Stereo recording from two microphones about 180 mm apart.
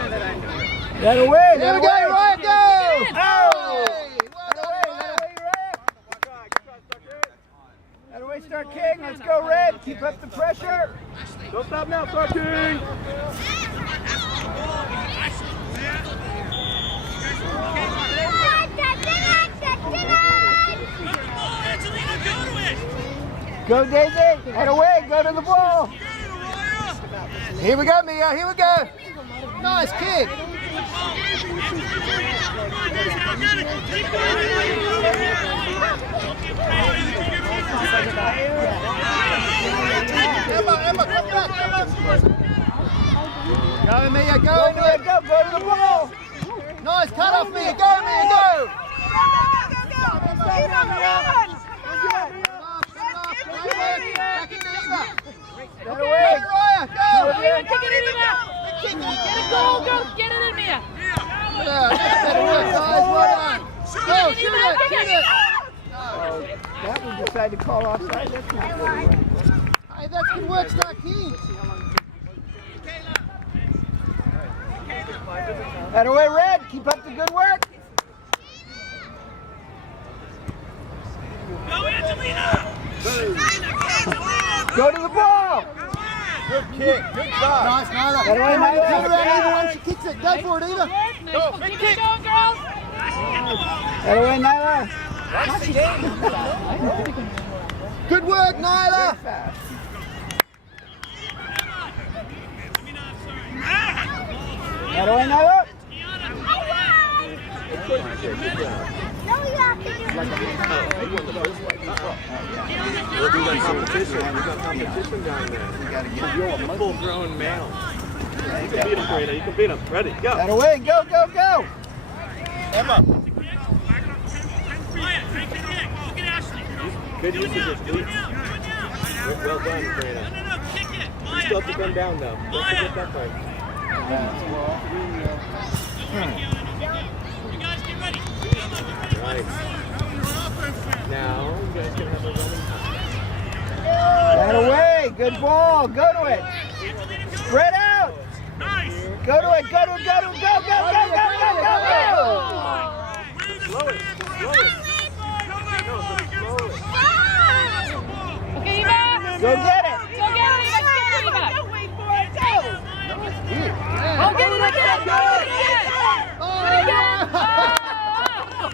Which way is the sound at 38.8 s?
Centre (ahead or behind).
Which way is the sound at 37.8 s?
Centre (ahead or behind).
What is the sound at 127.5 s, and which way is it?
Speech, centre (ahead or behind).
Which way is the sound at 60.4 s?
15° left (ahead or behind).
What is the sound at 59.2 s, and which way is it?
Speech, 25° left (ahead or behind).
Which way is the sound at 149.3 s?
40° left (ahead or behind).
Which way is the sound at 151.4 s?
10° left (ahead or behind).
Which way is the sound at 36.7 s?
Centre (ahead or behind).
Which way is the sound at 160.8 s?
20° left (ahead or behind).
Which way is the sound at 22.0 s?
Centre (ahead or behind).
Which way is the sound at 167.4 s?
15° left (ahead or behind).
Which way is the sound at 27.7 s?
30° right (ahead or behind).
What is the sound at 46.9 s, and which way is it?
A man's voice, 30° right (ahead or behind).